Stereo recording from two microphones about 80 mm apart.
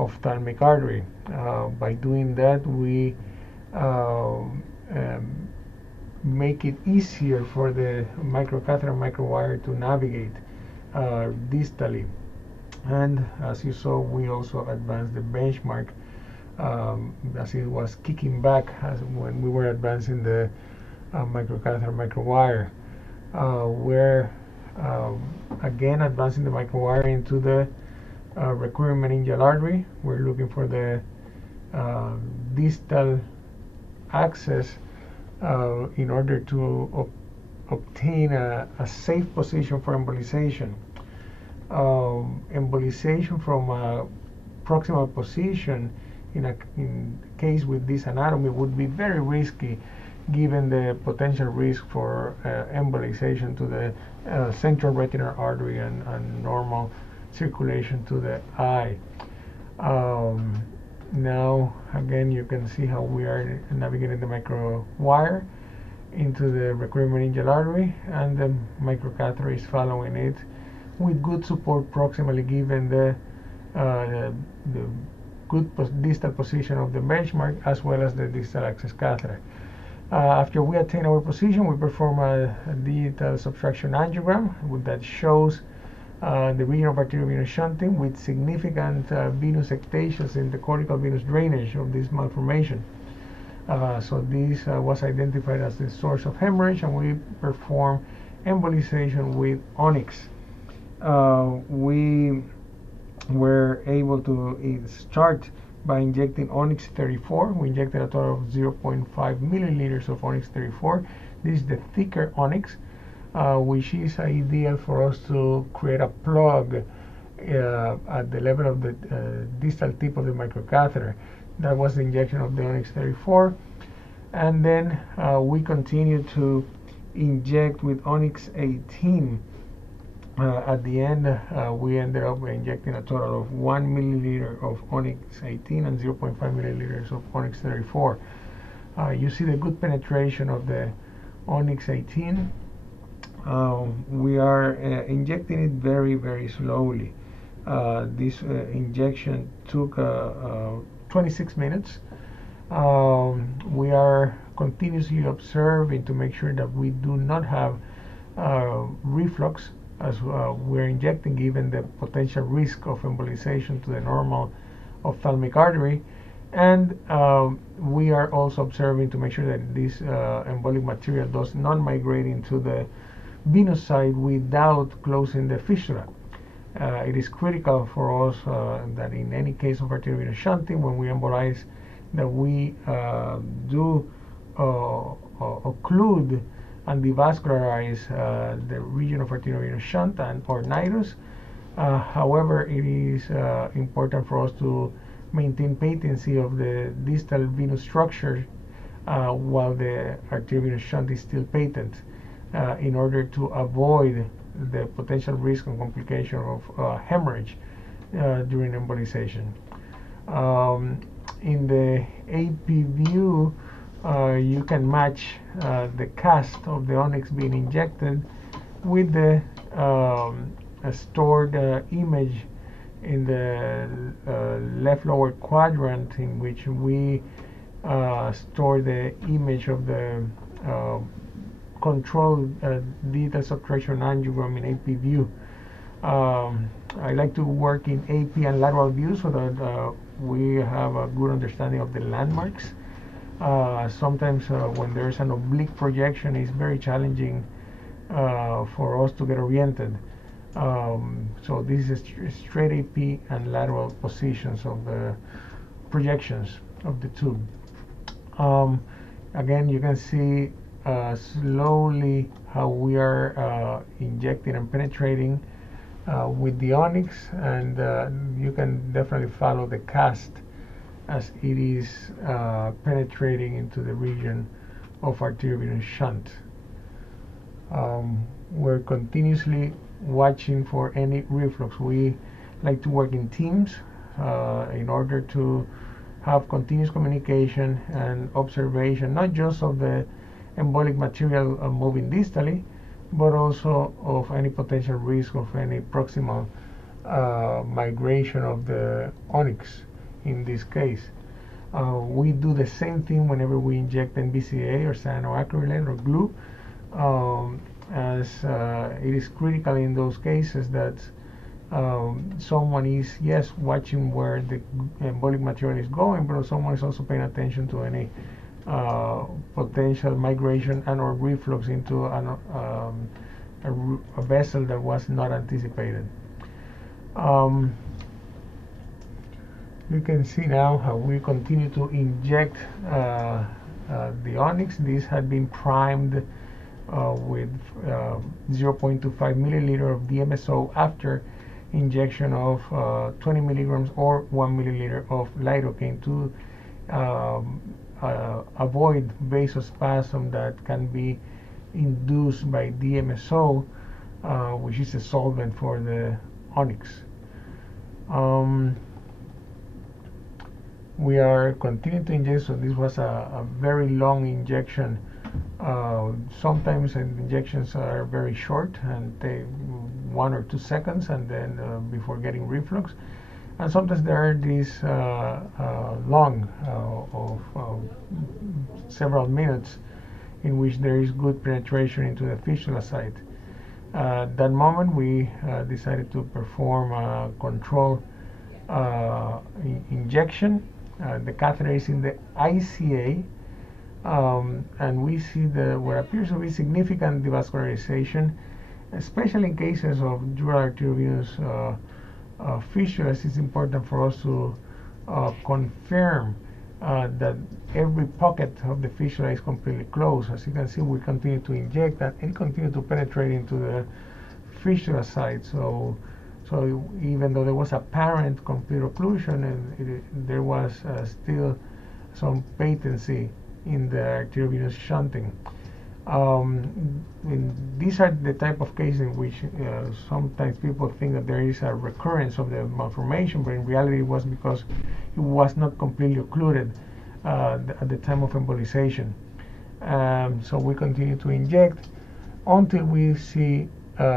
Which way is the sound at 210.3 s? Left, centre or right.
Centre.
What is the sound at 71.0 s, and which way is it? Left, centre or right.
Speech, centre.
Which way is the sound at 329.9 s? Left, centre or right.
Centre.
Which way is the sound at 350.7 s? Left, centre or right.
Centre.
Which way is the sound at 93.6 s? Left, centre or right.
Centre.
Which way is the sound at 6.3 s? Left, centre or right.
Centre.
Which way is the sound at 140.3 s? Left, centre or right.
Centre.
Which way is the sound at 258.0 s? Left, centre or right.
Centre.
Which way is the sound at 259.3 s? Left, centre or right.
Centre.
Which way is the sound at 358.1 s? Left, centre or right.
Centre.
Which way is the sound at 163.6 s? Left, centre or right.
Centre.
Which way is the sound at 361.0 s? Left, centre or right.
Centre.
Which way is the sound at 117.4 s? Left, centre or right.
Centre.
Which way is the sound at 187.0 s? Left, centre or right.
Centre.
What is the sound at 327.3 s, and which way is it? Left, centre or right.
Speech, centre.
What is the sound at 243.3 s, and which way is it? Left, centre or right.
A man's voice, centre.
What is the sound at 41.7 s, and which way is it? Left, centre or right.
Speech, centre.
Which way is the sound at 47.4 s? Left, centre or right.
Centre.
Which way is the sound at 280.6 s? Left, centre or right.
Centre.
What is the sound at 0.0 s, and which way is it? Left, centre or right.
Speech, centre.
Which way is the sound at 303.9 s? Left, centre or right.
Centre.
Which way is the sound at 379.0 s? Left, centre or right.
Centre.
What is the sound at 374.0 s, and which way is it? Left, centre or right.
Speech, centre.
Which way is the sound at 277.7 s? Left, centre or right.
Centre.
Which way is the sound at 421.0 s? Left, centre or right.
Centre.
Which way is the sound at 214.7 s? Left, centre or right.
Centre.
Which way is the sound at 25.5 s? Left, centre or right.
Centre.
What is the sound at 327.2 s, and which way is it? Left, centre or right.
Speech, centre.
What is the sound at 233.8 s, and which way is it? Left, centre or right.
Speech, left.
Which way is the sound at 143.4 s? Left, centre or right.
Centre.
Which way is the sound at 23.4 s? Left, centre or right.
Centre.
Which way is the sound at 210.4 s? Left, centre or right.
Centre.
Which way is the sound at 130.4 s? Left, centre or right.
Centre.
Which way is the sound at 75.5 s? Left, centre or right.
Centre.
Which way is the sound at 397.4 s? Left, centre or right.
Centre.